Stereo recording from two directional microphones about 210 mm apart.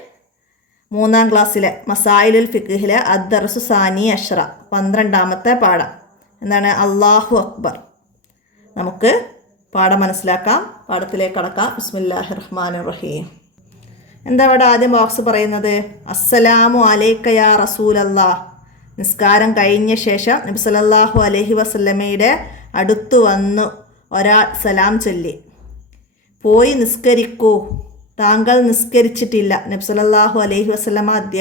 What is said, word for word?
മൂന്നാം ക്ലാസ്സിലെ മസായിലുൽ ഫിഖ്ഹിലെ അദ്ദർസു സാനി അഷ്റ പന്ത്രണ്ടാമത്തെ പാഠം എന്താണ്? അല്ലാഹു അക്ബർ. നമുക്ക് പാഠം മനസ്സിലാക്കാം, പാഠത്തിലേക്ക് കടക്കാം. ബിസ്മില്ലാഹിർ റഹ്മാനിർ റഹീം. എന്താ ഇവിടെ ആദ്യം ബോക്സ് പറയുന്നത്? അസ്സലാമു അലൈക യാ റസൂലല്ലാഹ്. നിസ്കാരം കഴിഞ്ഞ ശേഷം നബി സല്ലല്ലാഹു അലൈഹി വസല്ലമയുടെ അടുത്തു വന്നു ഒരാൾ സലാം ചൊല്ലി. പോയി നിസ്കരിക്കൂ, താങ്കൾ നിസ്കരിച്ചിട്ടില്ല. നബി സല്ലല്ലാഹു അലൈഹി വസല്ലമ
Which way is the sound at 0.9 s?
35° left (ahead or behind).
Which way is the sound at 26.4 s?
35° left (ahead or behind).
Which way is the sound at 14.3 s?
30° left (ahead or behind).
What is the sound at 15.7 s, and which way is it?
A woman's voice, 30° left (ahead or behind).